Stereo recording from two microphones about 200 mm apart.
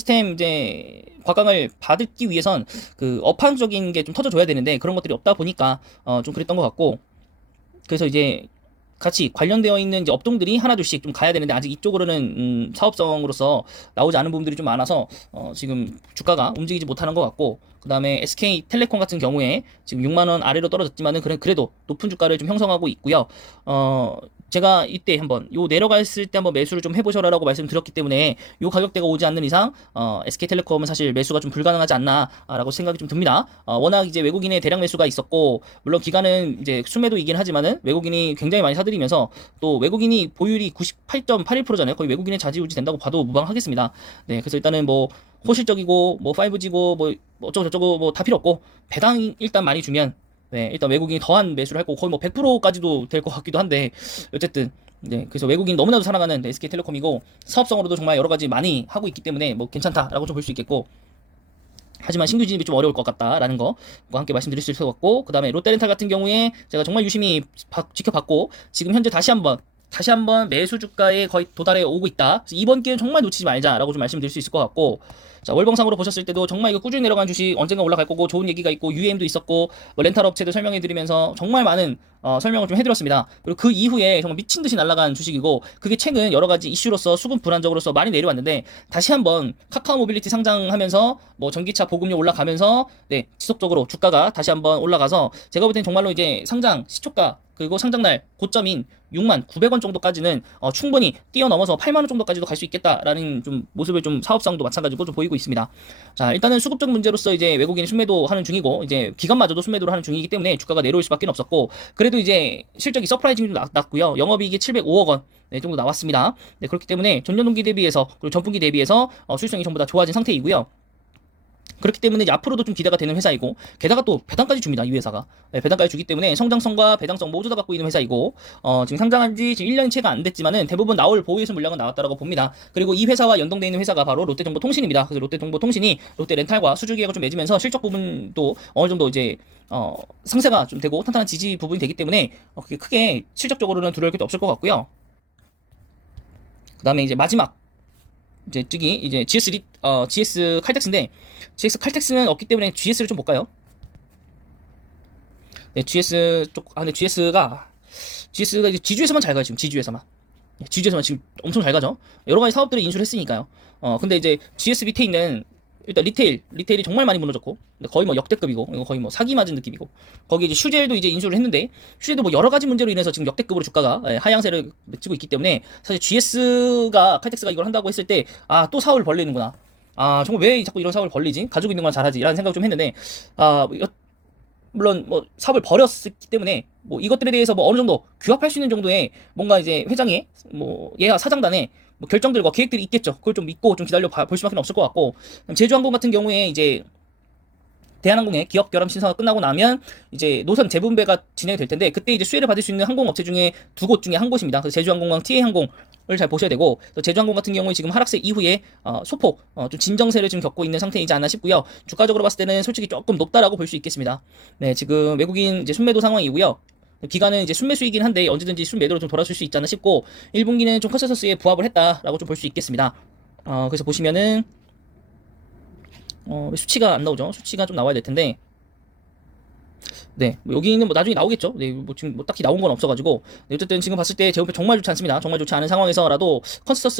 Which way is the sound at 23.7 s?
25° right (ahead or behind).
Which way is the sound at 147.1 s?
20° right (ahead or behind).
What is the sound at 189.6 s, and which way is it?
Speech, 15° right (ahead or behind).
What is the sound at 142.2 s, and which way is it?
Speech, 15° right (ahead or behind).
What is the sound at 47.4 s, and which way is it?
Speech, 25° right (ahead or behind).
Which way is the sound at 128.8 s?
35° right (ahead or behind).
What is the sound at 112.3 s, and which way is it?
Speech, 50° right (ahead or behind).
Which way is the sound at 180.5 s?
40° right (ahead or behind).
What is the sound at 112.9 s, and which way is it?
Speech, 20° right (ahead or behind).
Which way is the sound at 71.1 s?
25° right (ahead or behind).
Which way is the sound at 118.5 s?
20° right (ahead or behind).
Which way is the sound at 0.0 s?
20° right (ahead or behind).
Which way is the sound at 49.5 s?
25° right (ahead or behind).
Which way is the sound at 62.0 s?
20° right (ahead or behind).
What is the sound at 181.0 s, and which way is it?
Speech, 20° right (ahead or behind).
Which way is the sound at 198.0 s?
10° right (ahead or behind).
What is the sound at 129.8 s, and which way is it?
Speech, 15° right (ahead or behind).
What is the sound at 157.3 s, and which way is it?
Speech, 35° right (ahead or behind).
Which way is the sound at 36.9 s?
15° right (ahead or behind).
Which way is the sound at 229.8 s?
20° right (ahead or behind).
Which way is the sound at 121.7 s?
20° right (ahead or behind).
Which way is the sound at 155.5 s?
20° right (ahead or behind).